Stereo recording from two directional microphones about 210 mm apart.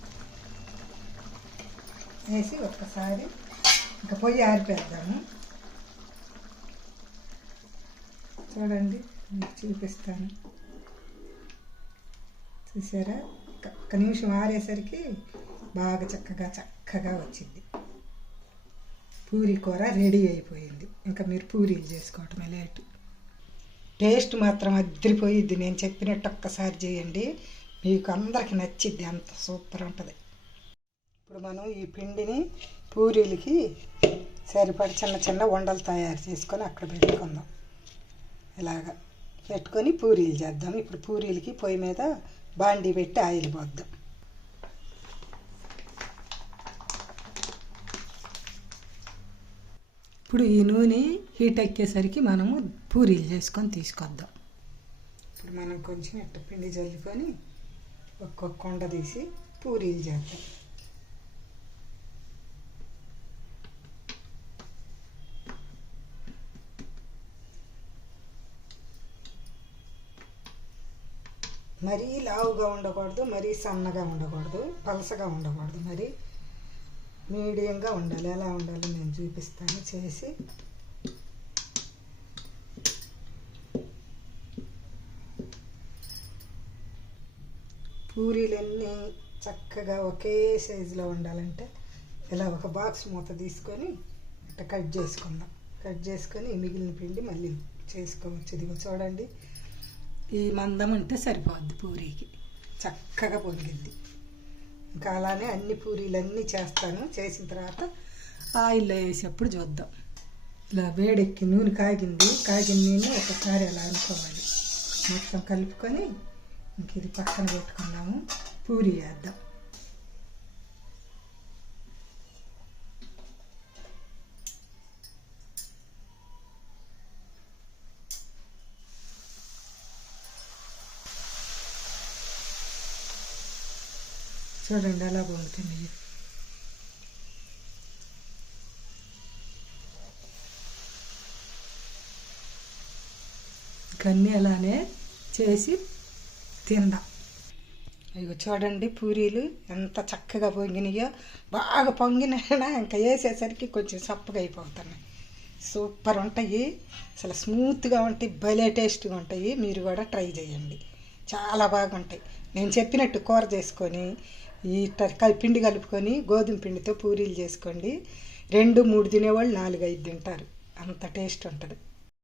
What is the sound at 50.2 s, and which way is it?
Speech, 55° right (ahead or behind).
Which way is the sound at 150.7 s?
Centre (ahead or behind).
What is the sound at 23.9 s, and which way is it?
Speech, centre (ahead or behind).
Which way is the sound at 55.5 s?
50° right (ahead or behind).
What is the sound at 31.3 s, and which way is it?
Speech, centre (ahead or behind).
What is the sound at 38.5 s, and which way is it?
Speech, centre (ahead or behind).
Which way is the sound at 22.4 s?
55° right (ahead or behind).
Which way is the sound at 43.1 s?
Centre (ahead or behind).